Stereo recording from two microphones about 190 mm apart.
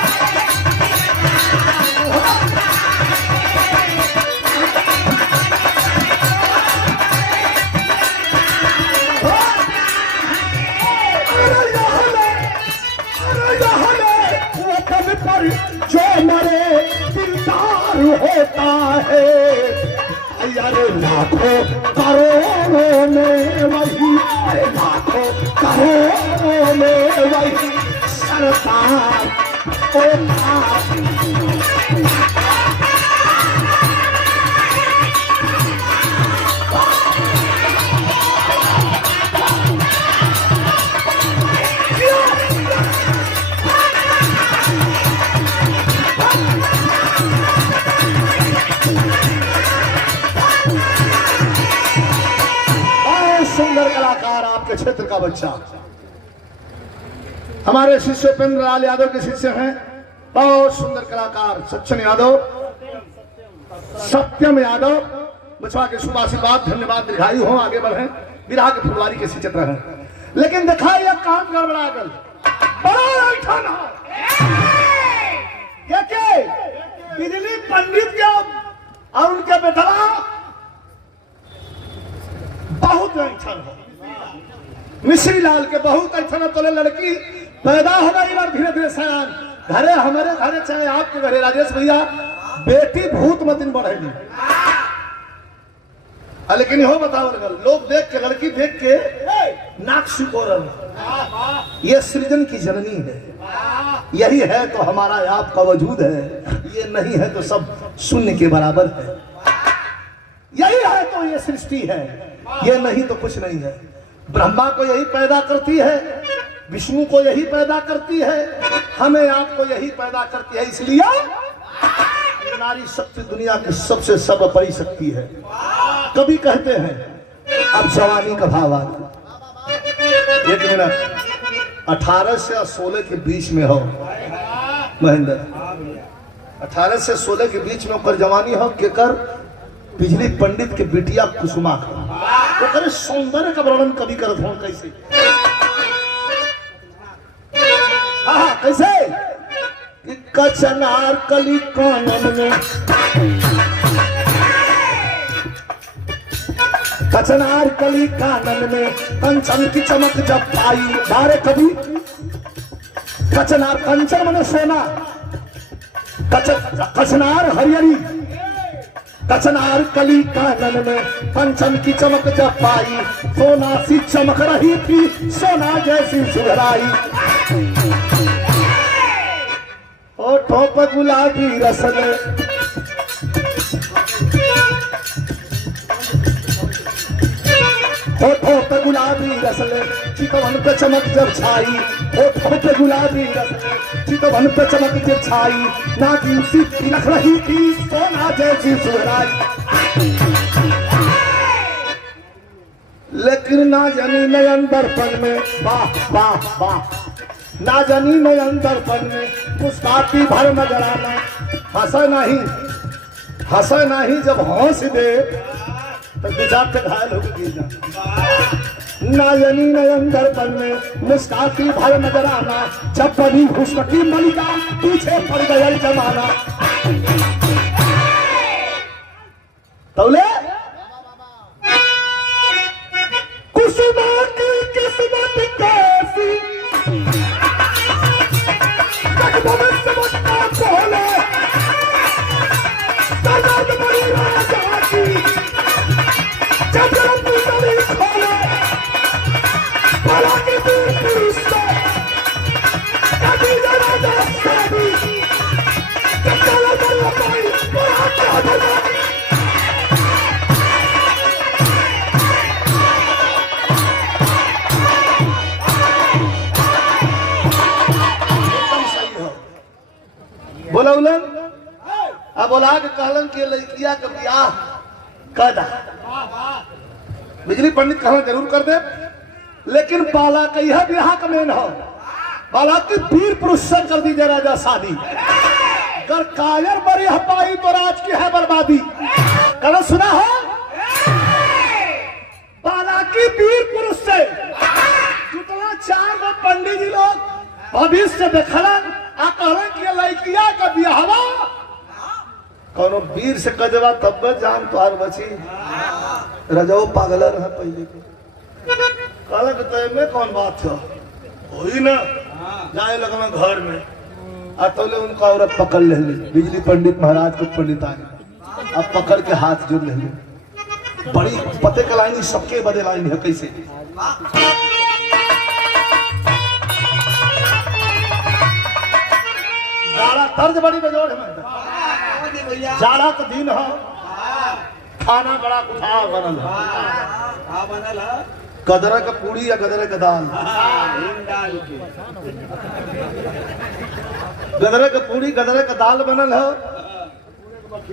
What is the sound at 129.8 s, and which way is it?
Accordion, 70° left (ahead or behind).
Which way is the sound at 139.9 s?
15° left (ahead or behind).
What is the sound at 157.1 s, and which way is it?
A man's voice, 20° left (ahead or behind).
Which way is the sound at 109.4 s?
20° left (ahead or behind).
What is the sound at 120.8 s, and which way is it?
Speech, 20° left (ahead or behind).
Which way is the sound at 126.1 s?
20° left (ahead or behind).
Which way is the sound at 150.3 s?
20° left (ahead or behind).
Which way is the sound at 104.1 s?
20° left (ahead or behind).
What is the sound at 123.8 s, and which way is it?
Speech, 20° left (ahead or behind).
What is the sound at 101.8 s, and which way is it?
A man's voice, 15° left (ahead or behind).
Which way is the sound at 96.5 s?
20° left (ahead or behind).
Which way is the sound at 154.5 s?
20° left (ahead or behind).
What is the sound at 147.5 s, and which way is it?
Music, 20° left (ahead or behind).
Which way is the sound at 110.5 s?
20° left (ahead or behind).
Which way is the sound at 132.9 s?
20° left (ahead or behind).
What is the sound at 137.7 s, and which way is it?
Music, 20° left (ahead or behind).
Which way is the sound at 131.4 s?
20° left (ahead or behind).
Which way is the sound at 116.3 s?
20° left (ahead or behind).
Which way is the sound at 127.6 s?
20° left (ahead or behind).